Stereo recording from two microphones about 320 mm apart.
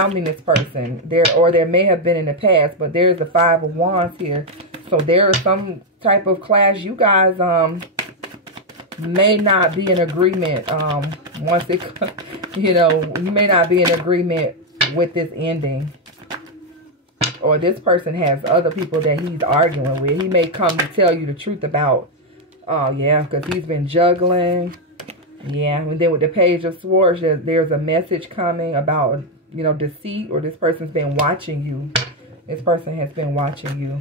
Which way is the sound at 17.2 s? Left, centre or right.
Centre.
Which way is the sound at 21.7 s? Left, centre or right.
Centre.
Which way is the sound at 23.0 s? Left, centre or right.
Centre.